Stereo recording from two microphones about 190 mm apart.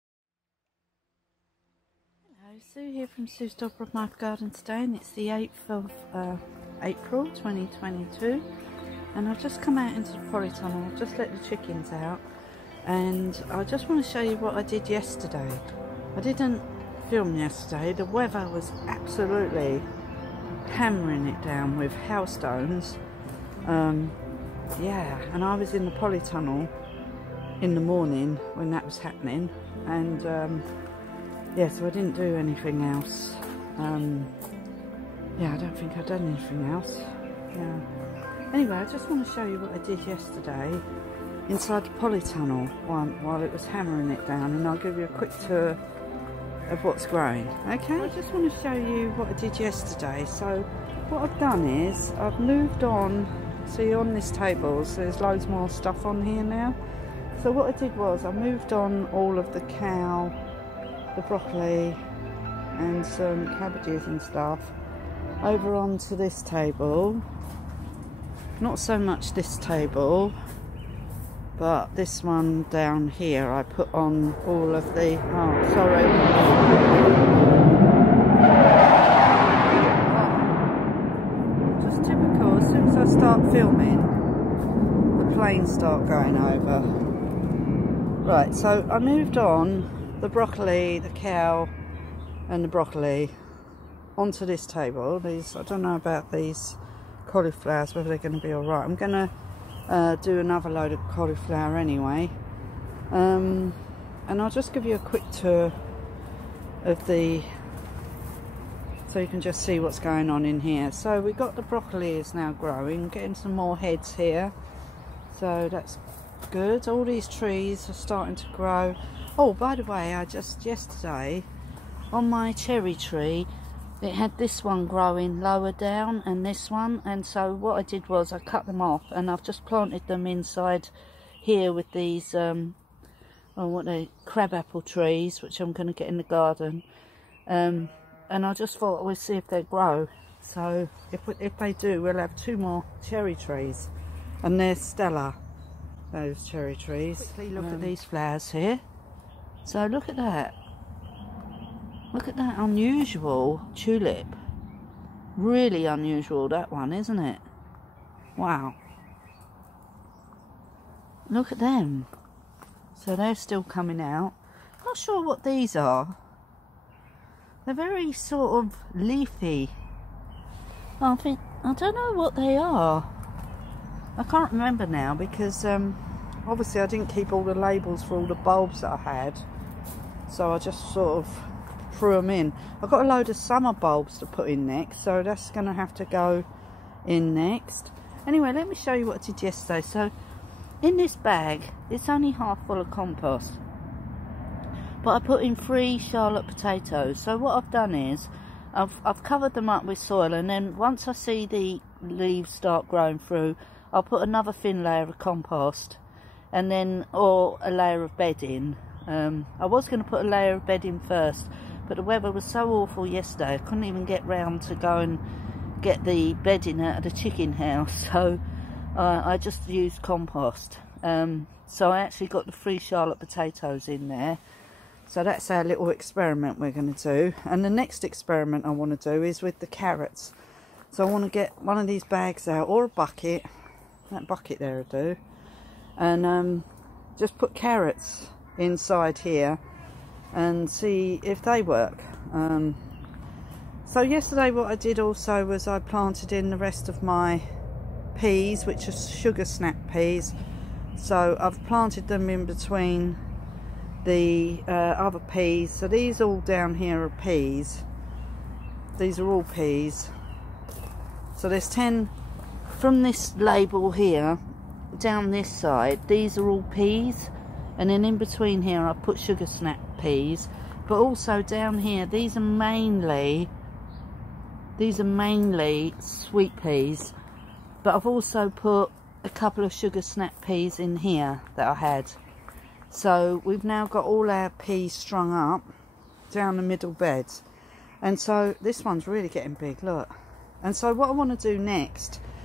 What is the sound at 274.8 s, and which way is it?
Speech, 5° right (ahead or behind).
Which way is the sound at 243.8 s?
10° right (ahead or behind).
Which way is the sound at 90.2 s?
Centre (ahead or behind).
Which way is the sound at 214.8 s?
5° left (ahead or behind).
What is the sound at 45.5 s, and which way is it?
Speech, 10° left (ahead or behind).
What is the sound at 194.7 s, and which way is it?
Speech, 10° left (ahead or behind).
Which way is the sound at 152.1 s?
Centre (ahead or behind).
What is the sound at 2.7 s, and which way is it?
Speech, 5° left (ahead or behind).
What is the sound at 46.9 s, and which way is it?
Speech, centre (ahead or behind).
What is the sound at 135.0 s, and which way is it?
Speech, 5° right (ahead or behind).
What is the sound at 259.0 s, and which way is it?
Speech, centre (ahead or behind).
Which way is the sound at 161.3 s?
5° right (ahead or behind).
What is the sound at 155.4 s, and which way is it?
Speech, centre (ahead or behind).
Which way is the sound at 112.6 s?
Centre (ahead or behind).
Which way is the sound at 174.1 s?
Centre (ahead or behind).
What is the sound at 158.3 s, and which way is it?
Speech, centre (ahead or behind).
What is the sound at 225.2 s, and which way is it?
Speech, centre (ahead or behind).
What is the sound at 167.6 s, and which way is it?
Speech, 5° left (ahead or behind).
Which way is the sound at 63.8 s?
5° right (ahead or behind).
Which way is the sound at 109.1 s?
5° right (ahead or behind).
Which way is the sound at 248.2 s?
Centre (ahead or behind).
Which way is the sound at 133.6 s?
5° right (ahead or behind).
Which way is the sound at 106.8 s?
Centre (ahead or behind).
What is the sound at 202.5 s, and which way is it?
Speech, 10° left (ahead or behind).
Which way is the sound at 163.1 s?
Centre (ahead or behind).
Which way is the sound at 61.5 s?
Centre (ahead or behind).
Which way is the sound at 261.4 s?
Centre (ahead or behind).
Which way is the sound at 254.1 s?
5° right (ahead or behind).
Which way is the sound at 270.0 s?
5° right (ahead or behind).